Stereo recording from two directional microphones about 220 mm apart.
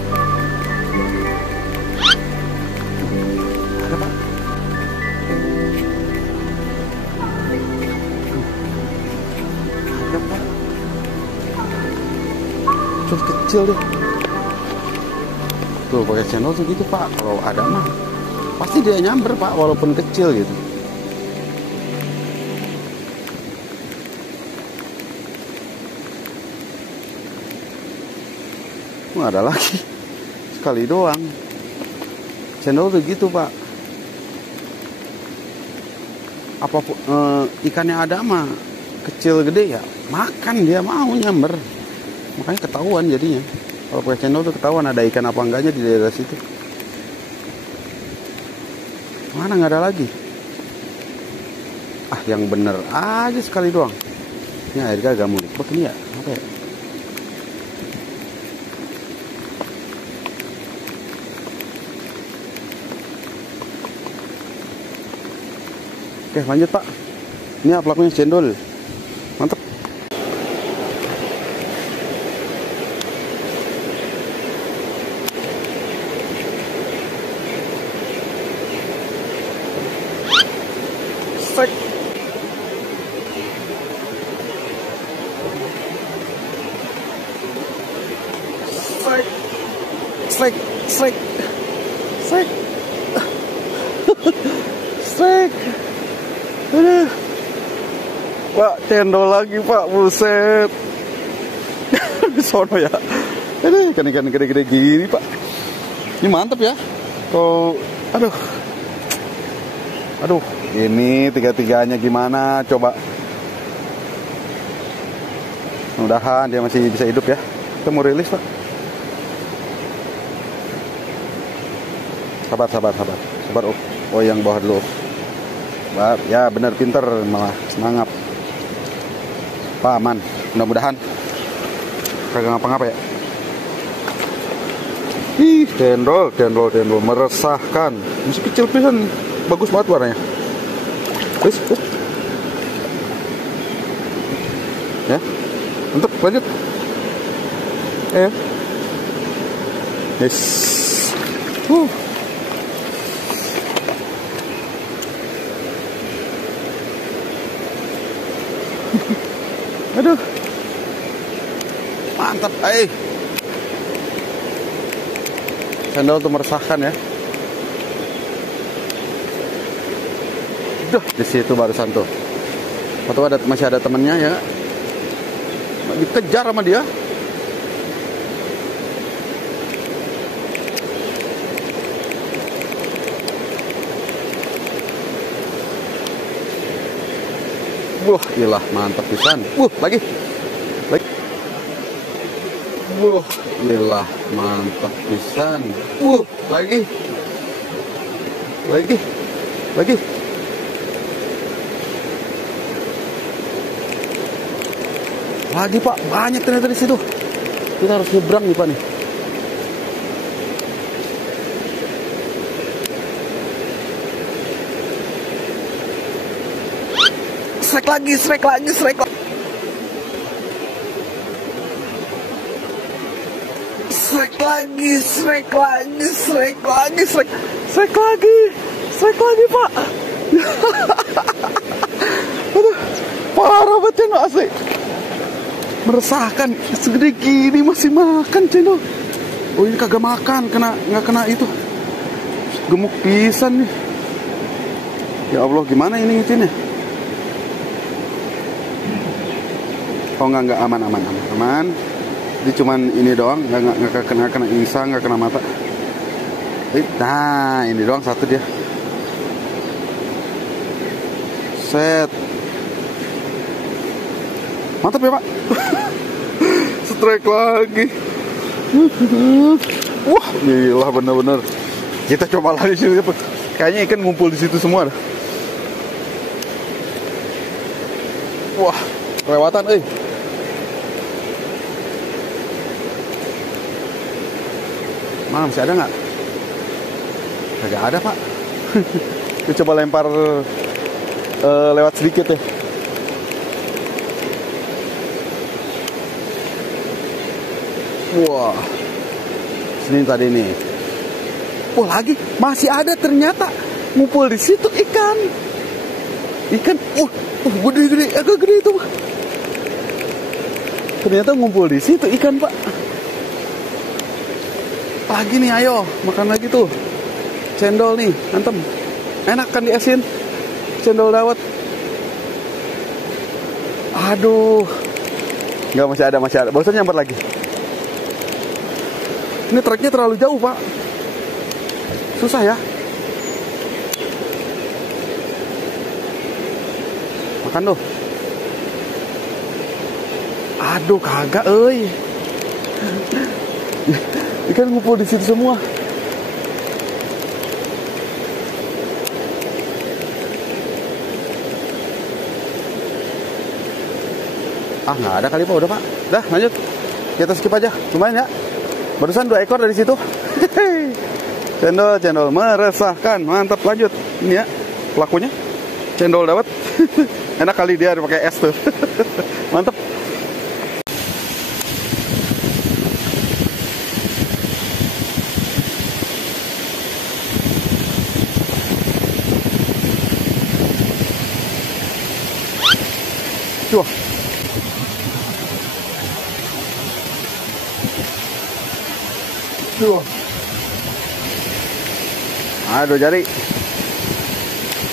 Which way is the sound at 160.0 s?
5° left (ahead or behind).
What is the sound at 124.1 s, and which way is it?
Speech, 10° left (ahead or behind).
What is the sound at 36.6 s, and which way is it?
Speech, 10° left (ahead or behind).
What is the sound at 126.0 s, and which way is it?
Speech, 10° left (ahead or behind).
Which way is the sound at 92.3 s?
15° left (ahead or behind).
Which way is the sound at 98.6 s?
10° left (ahead or behind).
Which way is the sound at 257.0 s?
10° left (ahead or behind).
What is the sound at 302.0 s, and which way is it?
Speech, 10° left (ahead or behind).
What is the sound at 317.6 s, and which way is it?
Speech, 15° left (ahead or behind).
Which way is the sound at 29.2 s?
10° left (ahead or behind).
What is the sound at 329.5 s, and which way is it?
Speech, 15° left (ahead or behind).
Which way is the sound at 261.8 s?
15° left (ahead or behind).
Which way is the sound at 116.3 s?
10° left (ahead or behind).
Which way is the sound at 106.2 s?
25° left (ahead or behind).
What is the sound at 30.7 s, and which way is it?
Speech, 10° left (ahead or behind).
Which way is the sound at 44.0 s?
20° left (ahead or behind).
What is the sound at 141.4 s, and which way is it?
Speech, 5° left (ahead or behind).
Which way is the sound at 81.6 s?
10° left (ahead or behind).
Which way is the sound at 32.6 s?
10° left (ahead or behind).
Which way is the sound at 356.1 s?
15° left (ahead or behind).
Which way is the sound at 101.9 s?
5° left (ahead or behind).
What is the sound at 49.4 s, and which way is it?
Speech, 15° left (ahead or behind).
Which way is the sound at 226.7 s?
Centre (ahead or behind).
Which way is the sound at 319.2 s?
10° left (ahead or behind).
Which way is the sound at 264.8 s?
10° left (ahead or behind).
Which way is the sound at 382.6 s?
Centre (ahead or behind).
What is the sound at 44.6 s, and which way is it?
Speech, 5° left (ahead or behind).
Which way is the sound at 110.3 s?
10° left (ahead or behind).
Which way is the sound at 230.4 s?
10° left (ahead or behind).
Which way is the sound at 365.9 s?
5° left (ahead or behind).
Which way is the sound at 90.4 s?
15° left (ahead or behind).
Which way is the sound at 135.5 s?
5° left (ahead or behind).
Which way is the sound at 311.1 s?
15° left (ahead or behind).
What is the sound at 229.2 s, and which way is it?
Speech, 10° left (ahead or behind).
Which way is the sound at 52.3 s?
10° left (ahead or behind).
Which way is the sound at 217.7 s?
5° left (ahead or behind).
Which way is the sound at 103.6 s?
20° left (ahead or behind).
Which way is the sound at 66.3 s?
10° left (ahead or behind).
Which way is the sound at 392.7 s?
10° left (ahead or behind).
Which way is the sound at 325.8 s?
10° left (ahead or behind).